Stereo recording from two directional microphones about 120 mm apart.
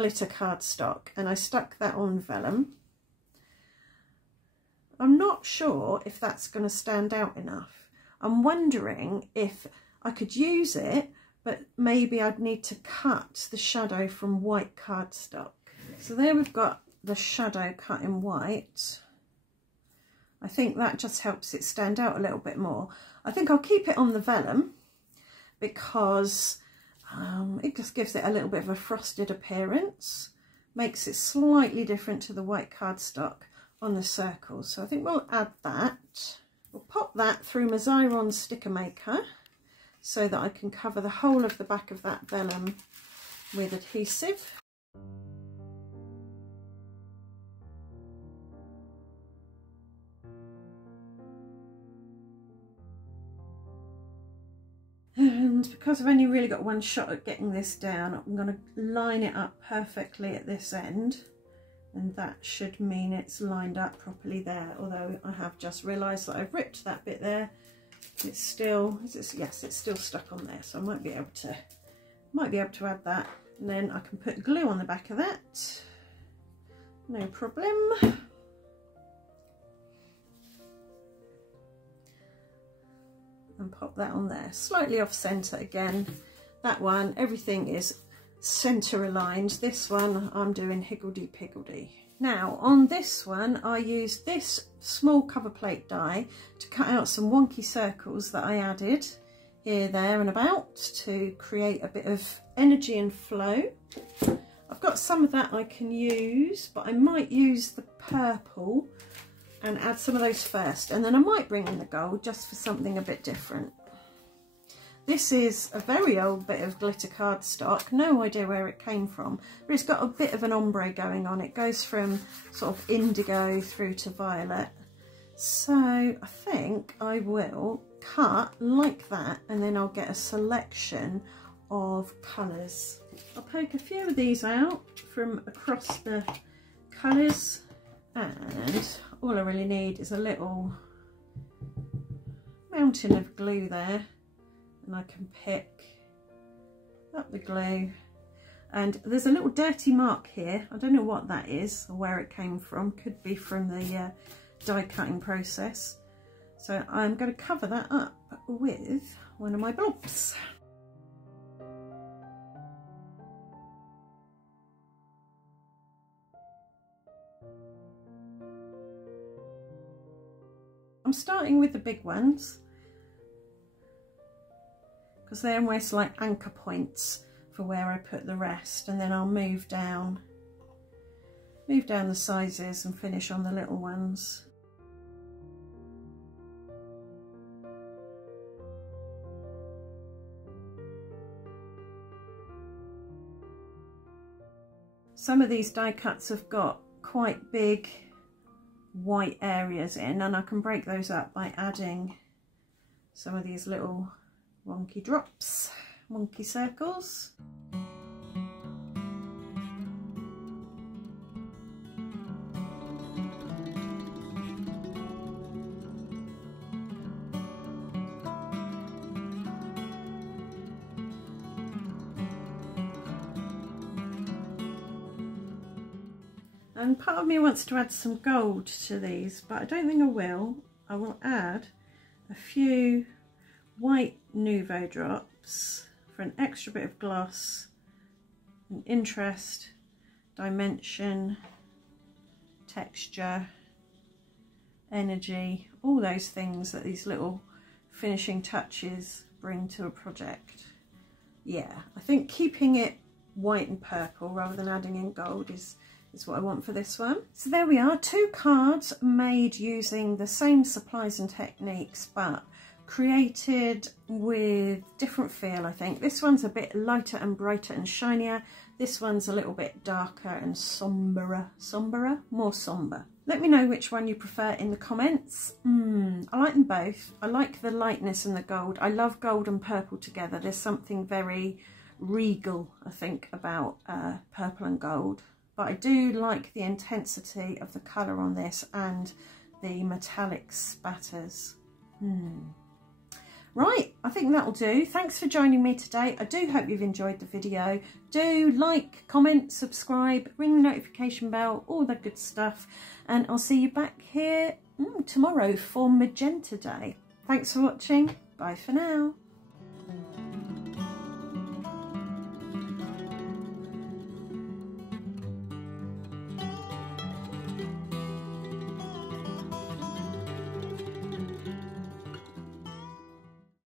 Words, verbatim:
glitter cardstock, and I stuck that on vellum. I'm not sure if that's going to stand out enough. I'm wondering if I could use it, but maybe I'd need to cut the shadow from white cardstock. So there we've got the shadow cut in white. I think that just helps it stand out a little bit more. I think I'll keep it on the vellum because um, it just gives it a little bit of a frosted appearance, makes it slightly different to the white cardstock on the circles. So I think we'll add that. We'll pop that through my Xyron sticker maker so that I can cover the whole of the back of that vellum with adhesive. And because I've only really got one shot at getting this down, I'm going to line it up perfectly at this end, and that should mean it's lined up properly there. Although I have just realised that I've ripped that bit there. It's still, it's, yes, it's still stuck on there, so I might be able to, might be able to add that, and then I can put glue on the back of that. No problem. And pop that on there, slightly off centre again. That one, everything is centre aligned. This one I'm doing higgledy-piggledy. Now on this one I used this small cover plate die to cut out some wonky circles that I added here, there and about to create a bit of energy and flow. I've got some of that I can use, but I might use the purple and add some of those first, and then I might bring in the gold just for something a bit different. This is a very old bit of glitter cardstock, no idea where it came from, but it's got a bit of an ombre going on. It goes from sort of indigo through to violet. So I think I will cut like that, and then I'll get a selection of colours. I'll poke a few of these out from across the colours, and all I really need is a little mountain of glue there, and I can pick up the glue. And there's a little dirty mark here. I don't know what that is or where it came from. Could be from the uh, die cutting process. So I'm going to cover that up with one of my blobs. I'm starting with the big ones because they're almost like anchor points for where I put the rest, and then I'll move down, move down the sizes and finish on the little ones. Some of these die cuts have got quite big white areas in, and I can break those up by adding some of these little wonky drops, wonky circles. And part of me wants to add some gold to these, but I don't think I will. I will add a few white Nuvo drops for an extra bit of gloss, and interest, dimension, texture, energy, all those things that these little finishing touches bring to a project. Yeah, I think keeping it white and purple rather than adding in gold is is what I want for this one. So there we are, two cards made using the same supplies and techniques, but created with different feel, I think. This one's a bit lighter and brighter and shinier. This one's a little bit darker and somberer, somberer, more somber. Let me know which one you prefer in the comments. Mm, I like them both. I like the lightness and the gold. I love gold and purple together. There's something very regal, I think, about uh, purple and gold. But I do like the intensity of the colour on this and the metallic spatters. Hmm. Right, I think that'll do. Thanks for joining me today. I do hope you've enjoyed the video. Do like, comment, subscribe, ring the notification bell, all that good stuff. And I'll see you back here mm, tomorrow for Magenta Day. Thanks for watching. Bye for now.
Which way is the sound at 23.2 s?
35° right (ahead or behind).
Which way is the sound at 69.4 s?
35° right (ahead or behind).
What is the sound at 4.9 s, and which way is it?
Speech, 35° right (ahead or behind).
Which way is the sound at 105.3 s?
60° right (ahead or behind).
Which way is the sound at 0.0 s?
40° right (ahead or behind).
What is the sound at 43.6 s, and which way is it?
Speech, 35° right (ahead or behind).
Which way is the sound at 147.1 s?
35° right (ahead or behind).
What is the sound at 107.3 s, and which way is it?
A woman's voice, 35° right (ahead or behind).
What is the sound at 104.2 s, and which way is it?
Speech, 40° right (ahead or behind).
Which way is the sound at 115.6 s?
25° right (ahead or behind).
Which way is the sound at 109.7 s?
55° right (ahead or behind).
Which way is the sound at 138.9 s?
35° right (ahead or behind).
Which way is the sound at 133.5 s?
35° right (ahead or behind).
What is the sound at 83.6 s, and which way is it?
Speech, 35° right (ahead or behind).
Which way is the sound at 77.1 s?
30° right (ahead or behind).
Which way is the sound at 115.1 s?
30° right (ahead or behind).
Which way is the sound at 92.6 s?
25° right (ahead or behind).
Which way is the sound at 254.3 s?
35° right (ahead or behind).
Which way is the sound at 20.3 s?
30° right (ahead or behind).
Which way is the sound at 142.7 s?
35° right (ahead or behind).